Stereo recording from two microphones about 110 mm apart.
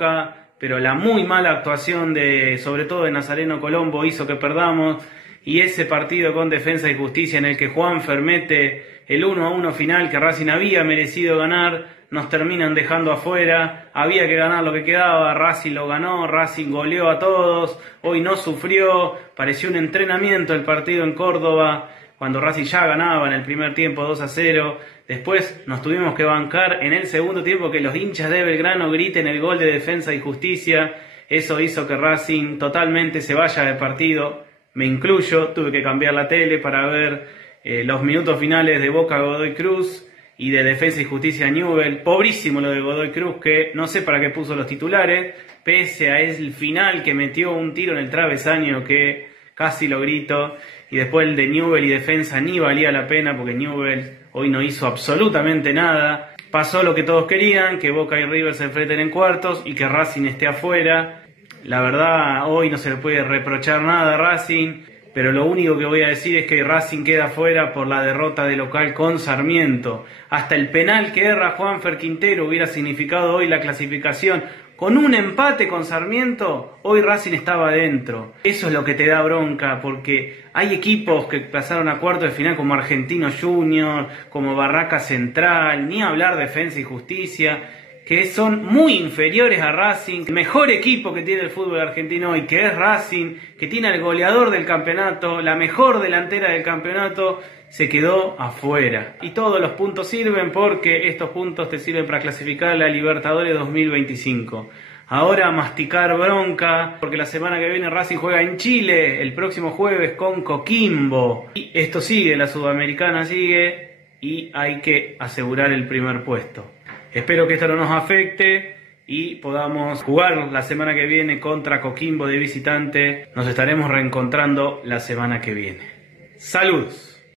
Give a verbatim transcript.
pero la muy mala actuación de, sobre todo de Nazareno Colombo, hizo que perdamos, y ese partido con Defensa y Justicia en el que Juanfer mete el uno a uno final que Racing había merecido ganar, nos terminan dejando afuera. Había que ganar lo que quedaba, Racing lo ganó, Racing goleó a todos, hoy no sufrió, pareció un entrenamiento el partido en Córdoba, cuando Racing ya ganaba en el primer tiempo dos a cero, después nos tuvimos que bancar en el segundo tiempo que los hinchas de Belgrano griten el gol de Defensa y Justicia. Eso hizo que Racing totalmente se vaya del partido, me incluyo, tuve que cambiar la tele para ver eh, los minutos finales de Boca Godoy Cruz y de Defensa y Justicia Newell. Pobrísimo lo de Godoy Cruz, que no sé para qué puso los titulares, pese a el final que metió un tiro en el travesaño que casi lo grito, y después el de Newell y Defensa ni valía la pena porque Newell hoy no hizo absolutamente nada. Pasó lo que todos querían, que Boca y River se enfrenten en cuartos y que Racing esté afuera. La verdad, hoy no se le puede reprochar nada a Racing, pero lo único que voy a decir es que Racing queda afuera por la derrota de local con Sarmiento. Hasta el penal que erra Juanfer Quintero hubiera significado hoy la clasificación. Con un empate con Sarmiento, hoy Racing estaba adentro. Eso es lo que te da bronca, porque hay equipos que pasaron a cuartos de final como Argentino Junior, como Barraca Central, ni hablar Defensa y Justicia, que son muy inferiores a Racing. El mejor equipo que tiene el fútbol argentino hoy, que es Racing, que tiene al goleador del campeonato, la mejor delantera del campeonato, se quedó afuera. Y todos los puntos sirven porque estos puntos te sirven para clasificar a la Libertadores dos mil veinticinco. Ahora masticar bronca, porque la semana que viene Racing juega en Chile, el próximo jueves con Coquimbo. Y esto sigue, la Sudamericana sigue, y hay que asegurar el primer puesto. Espero que esto no nos afecte y podamos jugar la semana que viene contra Coquimbo de visitante. Nos estaremos reencontrando la semana que viene. ¡Saludos!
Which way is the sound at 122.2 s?
55° left (ahead or behind).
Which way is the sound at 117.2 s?
50° left (ahead or behind).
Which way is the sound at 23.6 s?
50° left (ahead or behind).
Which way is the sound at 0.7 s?
50° left (ahead or behind).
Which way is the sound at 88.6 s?
50° left (ahead or behind).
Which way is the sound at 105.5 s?
50° left (ahead or behind).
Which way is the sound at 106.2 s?
45° left (ahead or behind).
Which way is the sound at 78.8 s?
45° left (ahead or behind).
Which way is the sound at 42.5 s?
50° left (ahead or behind).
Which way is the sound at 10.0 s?
50° left (ahead or behind).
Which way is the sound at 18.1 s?
55° left (ahead or behind).